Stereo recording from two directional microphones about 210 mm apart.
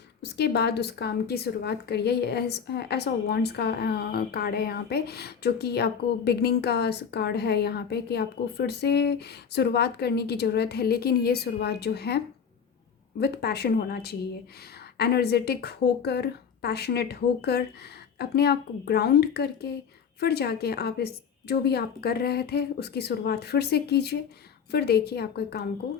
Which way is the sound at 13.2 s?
50° left (ahead or behind).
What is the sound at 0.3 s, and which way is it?
A woman's voice, 50° left (ahead or behind).